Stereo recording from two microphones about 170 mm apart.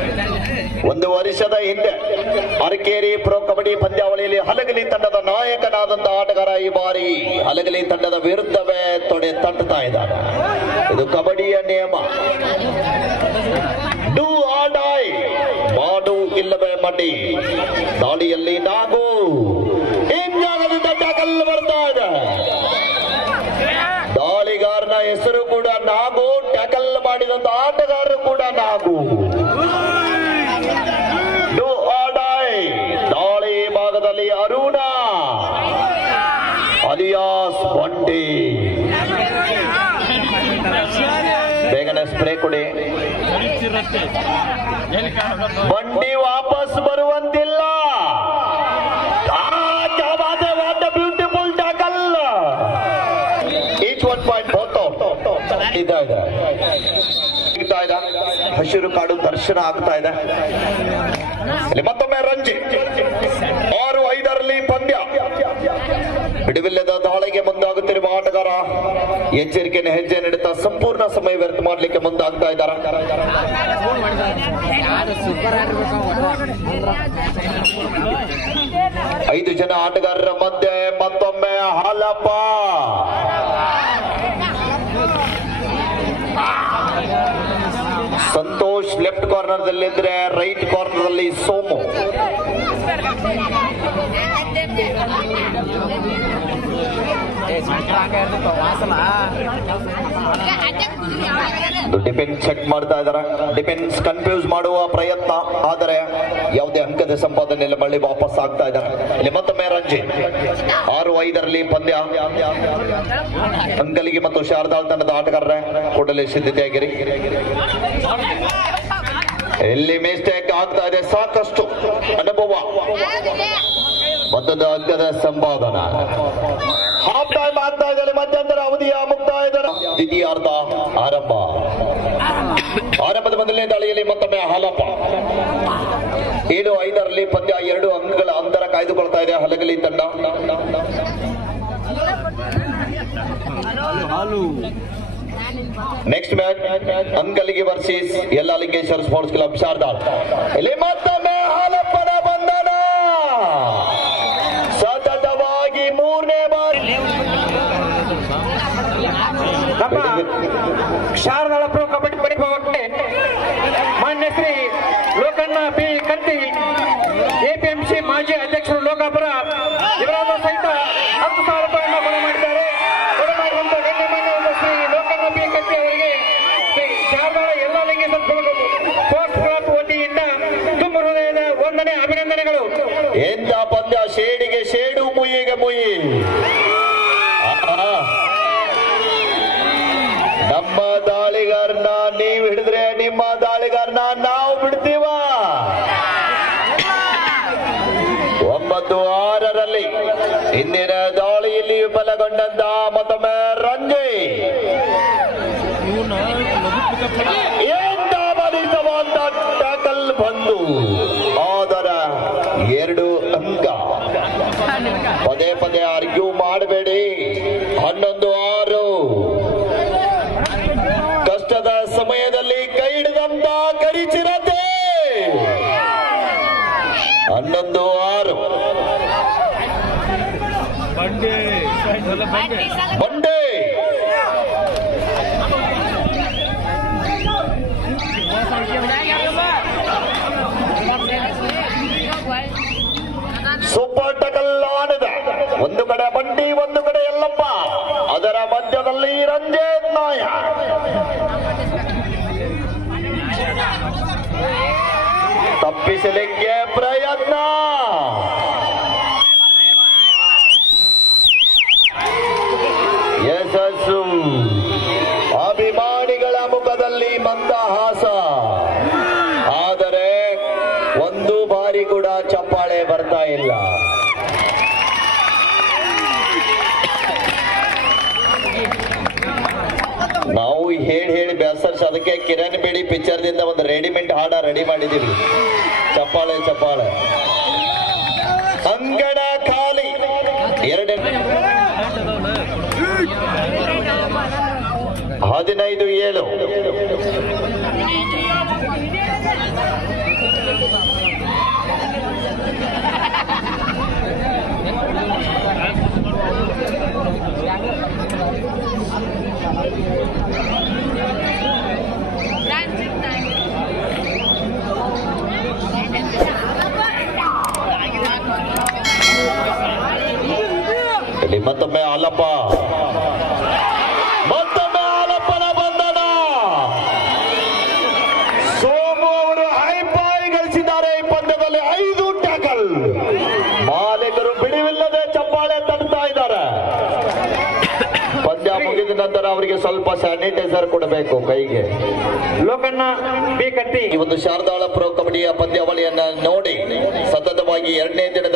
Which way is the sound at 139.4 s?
90° right.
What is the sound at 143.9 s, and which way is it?
Speech, 20° right (ahead or behind).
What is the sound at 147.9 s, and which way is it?
A man's voice, 40° right (ahead or behind).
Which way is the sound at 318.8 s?
Centre (ahead or behind).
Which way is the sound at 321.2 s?
45° right (ahead or behind).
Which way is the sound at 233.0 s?
35° right (ahead or behind).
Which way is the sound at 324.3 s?
35° right (ahead or behind).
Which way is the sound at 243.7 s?
15° right (ahead or behind).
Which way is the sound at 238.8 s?
20° left (ahead or behind).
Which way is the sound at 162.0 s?
5° right (ahead or behind).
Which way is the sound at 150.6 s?
30° right (ahead or behind).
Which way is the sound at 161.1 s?
15° right (ahead or behind).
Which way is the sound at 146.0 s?
90° right.